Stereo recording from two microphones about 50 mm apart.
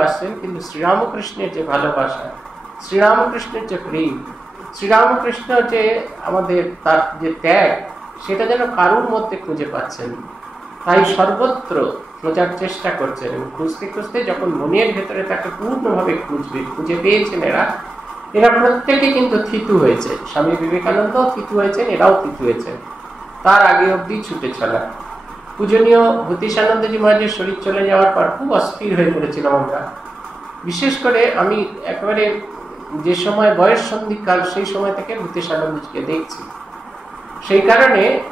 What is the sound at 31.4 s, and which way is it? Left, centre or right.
A man's voice, centre.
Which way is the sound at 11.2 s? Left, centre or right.
Centre.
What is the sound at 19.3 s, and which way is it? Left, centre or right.
A man's voice, centre.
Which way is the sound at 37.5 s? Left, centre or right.
Centre.